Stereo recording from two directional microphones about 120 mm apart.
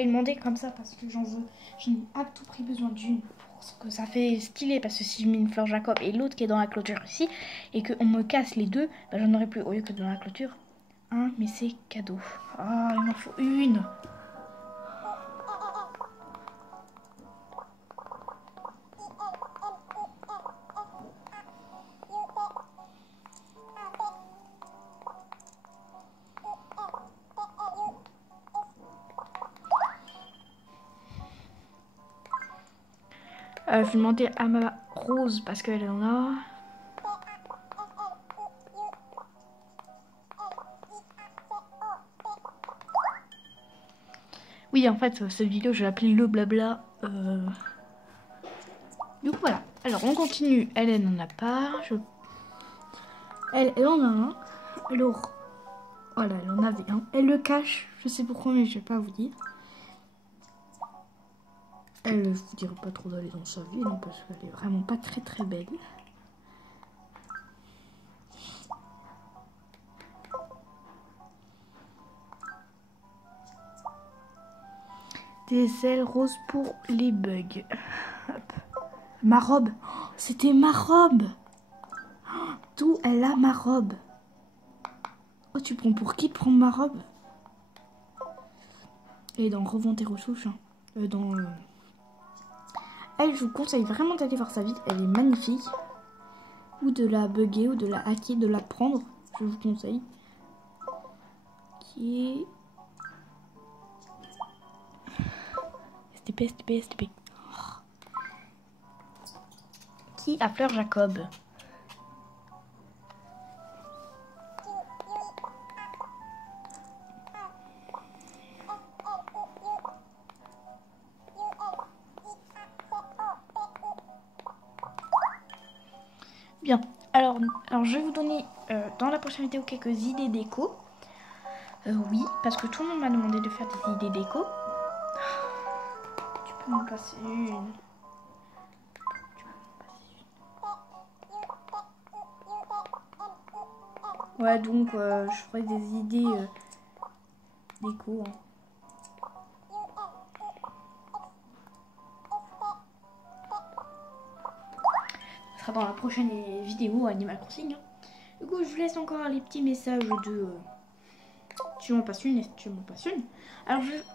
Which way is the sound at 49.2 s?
5° left (ahead or behind).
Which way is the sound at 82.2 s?
40° right (ahead or behind).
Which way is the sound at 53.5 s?
40° right (ahead or behind).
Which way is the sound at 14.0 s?
20° right (ahead or behind).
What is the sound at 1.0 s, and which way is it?
A woman's voice, 30° left (ahead or behind).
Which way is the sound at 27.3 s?
10° right (ahead or behind).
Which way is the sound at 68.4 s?
40° right (ahead or behind).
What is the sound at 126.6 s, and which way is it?
Doorbell, 5° left (ahead or behind).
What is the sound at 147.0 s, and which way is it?
Squish, 15° right (ahead or behind).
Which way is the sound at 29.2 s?
15° right (ahead or behind).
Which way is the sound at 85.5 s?
45° right (ahead or behind).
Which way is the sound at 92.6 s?
30° right (ahead or behind).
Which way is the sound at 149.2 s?
15° right (ahead or behind).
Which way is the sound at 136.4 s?
10° right (ahead or behind).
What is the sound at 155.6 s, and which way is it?
A woman's voice, 10° left (ahead or behind).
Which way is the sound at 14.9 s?
50° right (ahead or behind).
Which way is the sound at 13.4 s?
Centre (ahead or behind).